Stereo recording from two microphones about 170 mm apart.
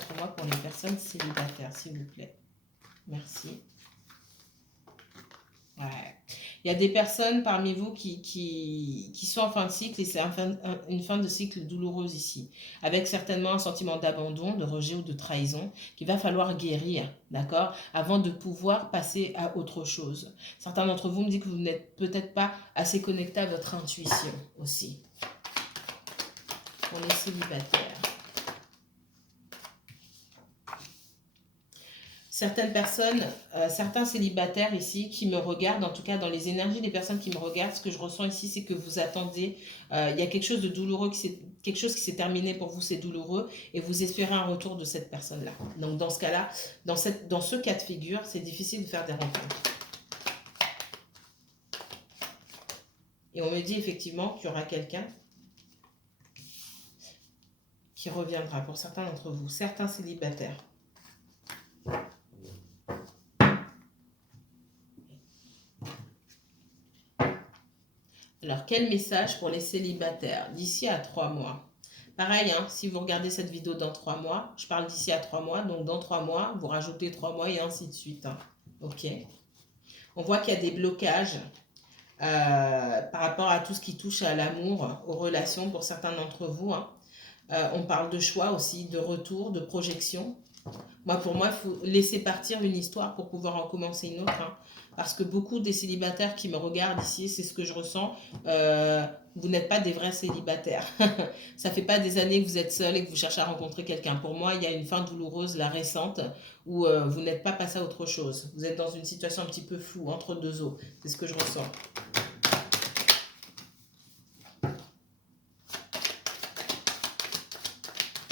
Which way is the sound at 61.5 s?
30° left (ahead or behind).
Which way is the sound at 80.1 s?
45° left (ahead or behind).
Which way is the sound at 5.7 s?
40° left (ahead or behind).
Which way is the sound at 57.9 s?
45° left (ahead or behind).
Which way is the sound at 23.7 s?
50° left (ahead or behind).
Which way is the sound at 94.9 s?
45° left (ahead or behind).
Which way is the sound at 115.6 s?
25° left (ahead or behind).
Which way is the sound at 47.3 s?
45° left (ahead or behind).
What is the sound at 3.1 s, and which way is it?
Speech, 45° left (ahead or behind).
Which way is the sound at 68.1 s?
45° left (ahead or behind).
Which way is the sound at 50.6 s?
25° left (ahead or behind).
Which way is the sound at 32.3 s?
50° left (ahead or behind).